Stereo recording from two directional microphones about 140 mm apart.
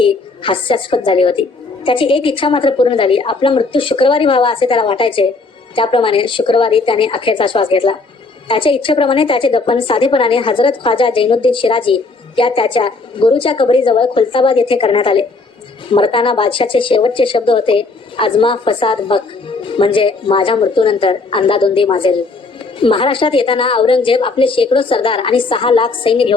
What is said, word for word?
हास्यास्पद झाली होती. त्याची एक इच्छा मात्र पूर्ण झाली. आपला मृत्यू शुक्रवारी व्हावा असे त्याला वाटायचे. त्याप्रमाणे शुक्रवारी त्याने अखेरचा श्वास घेतला. त्याच्या इच्छेप्रमाणे त्याचे दफन साधेपणाने हजरत ख्वाजा जैनुद्दीन शिराजी या त्याच्या गुरुच्या कबरीजवळ खुलताबाद येथे करण्यात आले. मरताना बादशाहचे शेवटचे शब्द होते, आजमा फसाद बक, म्हणजे माझ्या मृत्यूनंतर अंदाधुंदी माजेल. महाराष्ट्रात येताना औरंगजेब आपले शेकडो सरदार आणि सहा लाख सैन्य घेऊन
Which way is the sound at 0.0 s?
40° left (ahead or behind).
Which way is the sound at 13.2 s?
40° left (ahead or behind).